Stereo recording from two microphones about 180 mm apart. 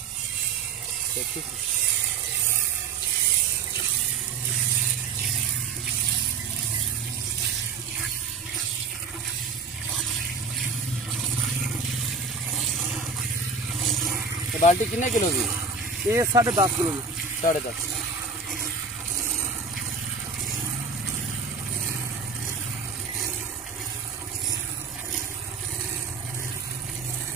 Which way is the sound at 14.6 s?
45° left (ahead or behind).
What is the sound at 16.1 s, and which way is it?
Speech, 20° right (ahead or behind).